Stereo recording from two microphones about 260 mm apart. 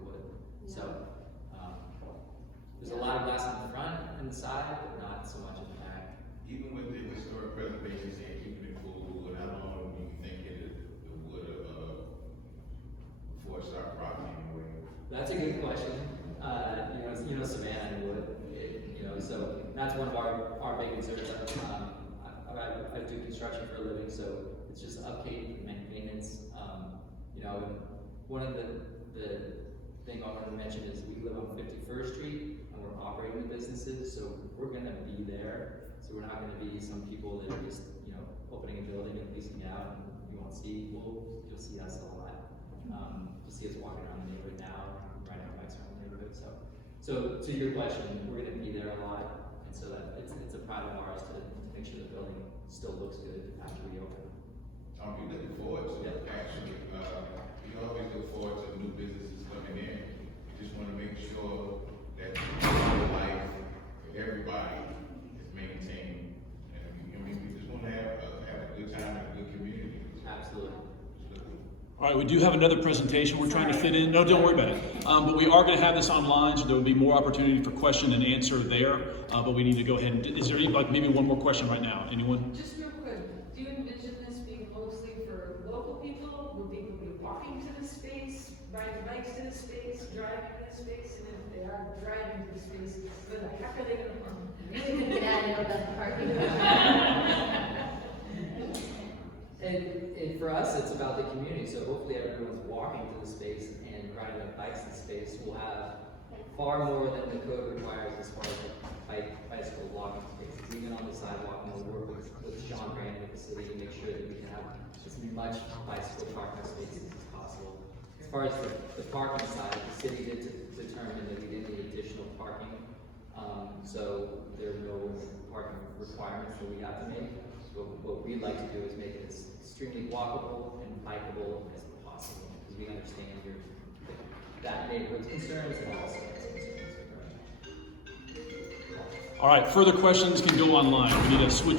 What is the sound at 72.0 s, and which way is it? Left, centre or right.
A man's voice, left.